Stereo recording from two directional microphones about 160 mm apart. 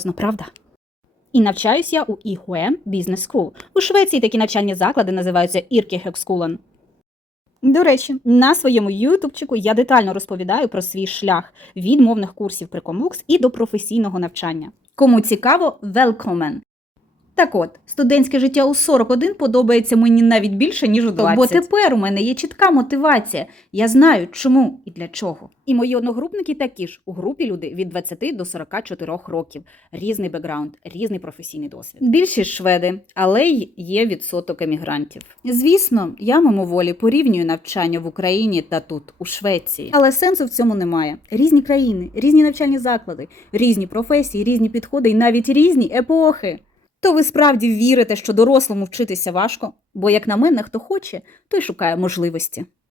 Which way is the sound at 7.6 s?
15° left (ahead or behind).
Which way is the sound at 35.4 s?
15° left (ahead or behind).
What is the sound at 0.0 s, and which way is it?
Speech, 5° left (ahead or behind).